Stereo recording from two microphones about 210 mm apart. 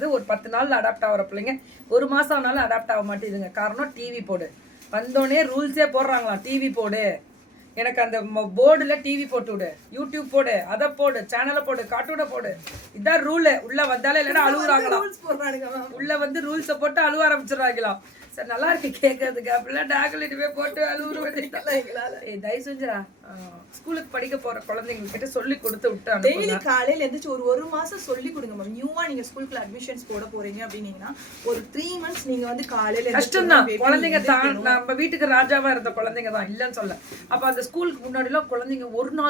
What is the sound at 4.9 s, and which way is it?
A man's voice, 10° right (ahead or behind).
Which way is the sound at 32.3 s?
15° right (ahead or behind).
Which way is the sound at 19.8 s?
10° right (ahead or behind).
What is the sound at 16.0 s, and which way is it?
A man's voice, 10° right (ahead or behind).